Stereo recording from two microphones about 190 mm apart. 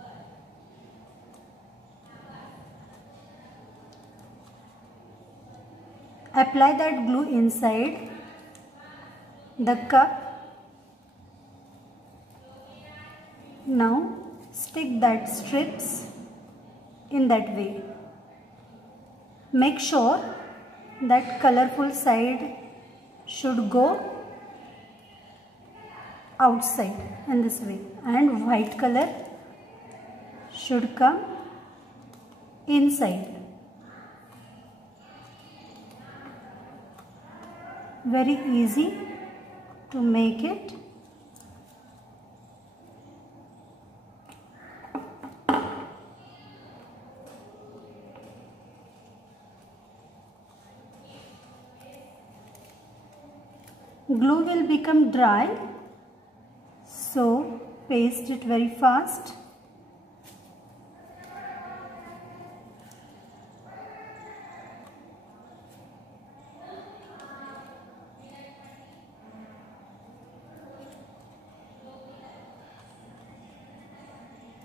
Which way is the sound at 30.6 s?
20° left (ahead or behind).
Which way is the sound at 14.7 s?
20° left (ahead or behind).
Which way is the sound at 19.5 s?
20° left (ahead or behind).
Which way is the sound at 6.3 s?
15° left (ahead or behind).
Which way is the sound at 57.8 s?
20° left (ahead or behind).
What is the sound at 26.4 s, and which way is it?
A woman's voice, 15° left (ahead or behind).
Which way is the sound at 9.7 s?
15° left (ahead or behind).